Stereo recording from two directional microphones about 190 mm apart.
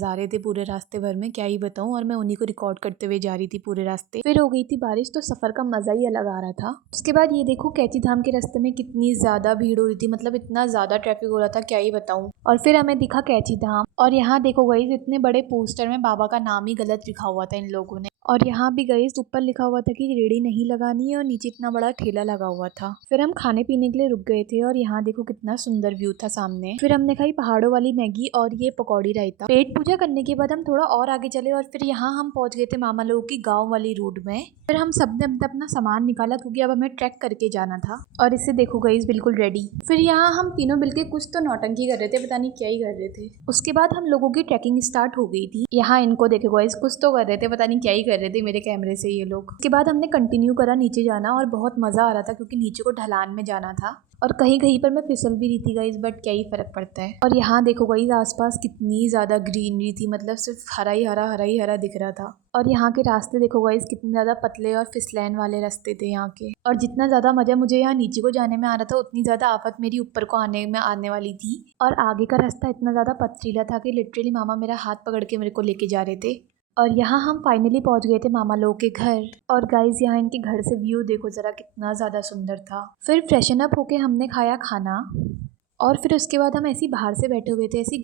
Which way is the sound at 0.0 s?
35° right (ahead or behind).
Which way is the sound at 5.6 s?
20° right (ahead or behind).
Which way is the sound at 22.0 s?
50° right (ahead or behind).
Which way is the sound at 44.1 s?
40° right (ahead or behind).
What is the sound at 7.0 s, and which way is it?
A woman's voice, 50° right (ahead or behind).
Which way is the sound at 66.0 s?
45° right (ahead or behind).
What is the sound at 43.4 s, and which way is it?
A woman's voice, 40° right (ahead or behind).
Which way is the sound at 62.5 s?
50° right (ahead or behind).